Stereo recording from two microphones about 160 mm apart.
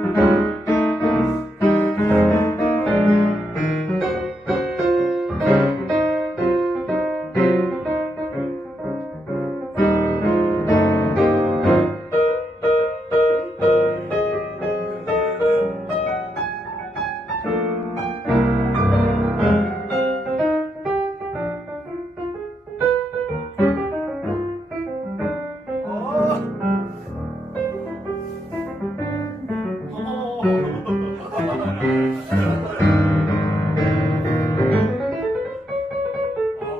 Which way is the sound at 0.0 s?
Centre (ahead or behind).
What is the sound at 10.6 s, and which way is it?
Music, 20° left (ahead or behind).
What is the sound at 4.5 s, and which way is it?
Music, centre (ahead or behind).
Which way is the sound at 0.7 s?
15° left (ahead or behind).